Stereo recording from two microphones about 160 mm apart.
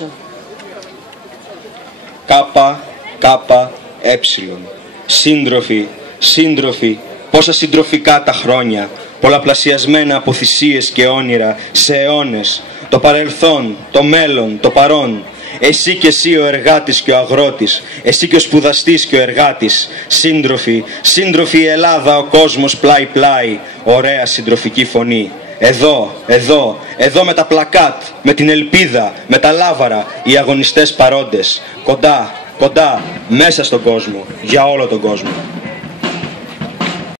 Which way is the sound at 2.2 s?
35° right (ahead or behind).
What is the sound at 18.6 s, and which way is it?
A man's voice, 50° right (ahead or behind).